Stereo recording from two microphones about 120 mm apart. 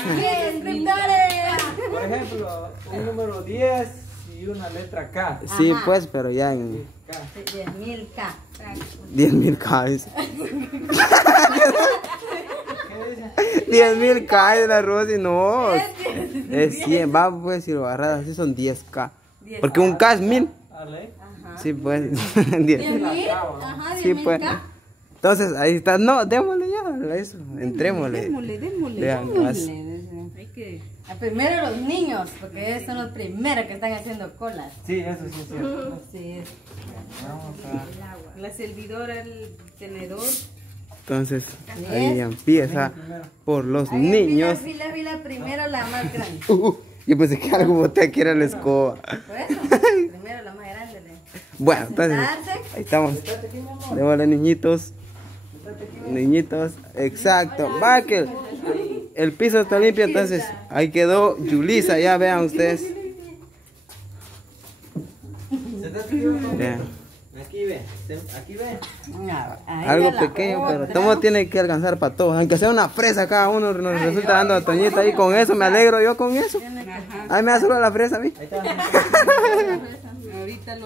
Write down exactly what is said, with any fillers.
Por ejemplo, un número diez y una letra K. Sí, ajá, pues, pero ya en... diez mil K. diez mil K. diez mil K de la Rosy, no. Es cien, vamos pues, si lo agarras así son diez K. Porque un K es mil. Sí, pues. diez mil. Ajá, sí, pues. Entonces, ahí está. No, démosle ya. Eso. Entrémosle. Démosle, démosle. démosle. Hay que... A primero los niños, porque ellos son los primeros que están haciendo colas. Sí, eso sí es cierto. Así es. Vamos a... La servidora, el tenedor. Entonces, ahí empieza por los ahí niños. Fila, fila, fila, primero la más grande. Uh, yo pensé que algo boté que era la escoba. Por eso, primero la más grande. Bueno, entonces, ahí estamos. Démosle, niñitos. Niñitos, exacto. Va que el piso está limpio, entonces ahí quedó Yulisa, ya vean ustedes. Vean. Aquí ve, aquí ve. Algo pequeño, pero todo tiene que alcanzar para todos. Aunque sea una fresa cada uno nos ay, resulta dando a Toñita ahí con eso, me alegro yo con eso. Ay, me da solo la fresa a mí. Ahorita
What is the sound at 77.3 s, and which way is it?
A man's voice, 25° left (ahead or behind).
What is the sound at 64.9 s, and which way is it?
Dog, 30° left (ahead or behind).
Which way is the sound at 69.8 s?
15° left (ahead or behind).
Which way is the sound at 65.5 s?
5° left (ahead or behind).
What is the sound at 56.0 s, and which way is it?
Speech, 10° left (ahead or behind).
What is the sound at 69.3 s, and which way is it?
Speech, 75° right (ahead or behind).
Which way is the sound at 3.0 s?
15° left (ahead or behind).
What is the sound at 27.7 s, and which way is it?
Speech, centre (ahead or behind).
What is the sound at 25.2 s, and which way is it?
Speech, 25° left (ahead or behind).